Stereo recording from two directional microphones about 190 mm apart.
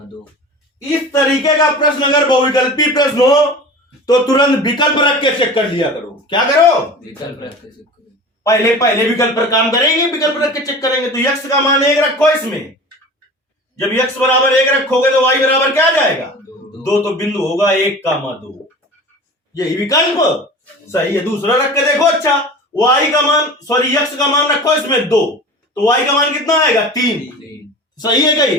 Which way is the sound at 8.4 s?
15° left (ahead or behind).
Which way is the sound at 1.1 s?
20° left (ahead or behind).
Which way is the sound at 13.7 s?
15° left (ahead or behind).